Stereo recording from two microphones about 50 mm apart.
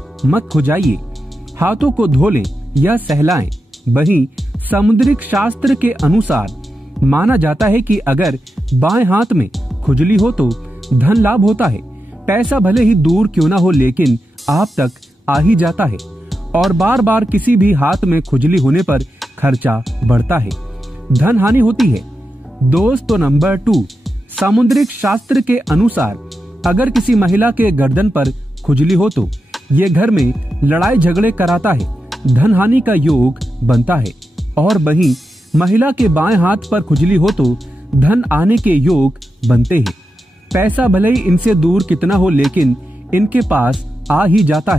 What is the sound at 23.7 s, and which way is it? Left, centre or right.
Music, centre.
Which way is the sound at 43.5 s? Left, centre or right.
Right.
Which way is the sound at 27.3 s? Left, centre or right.
Right.